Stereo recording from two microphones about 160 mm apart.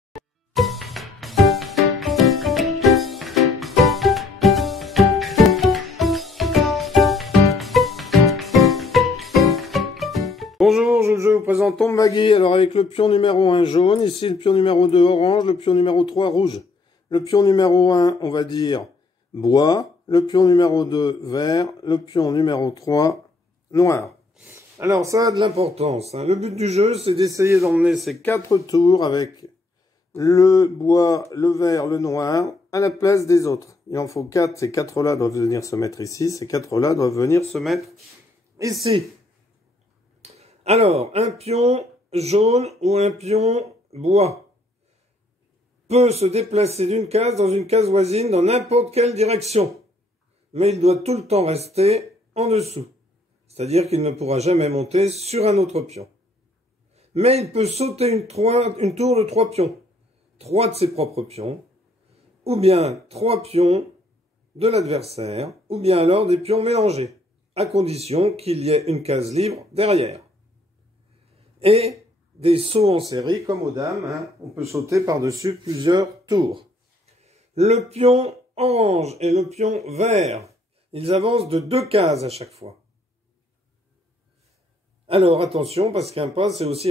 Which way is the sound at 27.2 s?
20° right (ahead or behind).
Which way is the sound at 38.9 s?
30° right (ahead or behind).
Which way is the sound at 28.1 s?
15° left (ahead or behind).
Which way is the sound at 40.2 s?
40° right (ahead or behind).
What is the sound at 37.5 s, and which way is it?
Speech, centre (ahead or behind).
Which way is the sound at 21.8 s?
25° left (ahead or behind).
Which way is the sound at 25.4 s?
40° right (ahead or behind).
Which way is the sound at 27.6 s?
5° right (ahead or behind).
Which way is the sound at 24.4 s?
15° right (ahead or behind).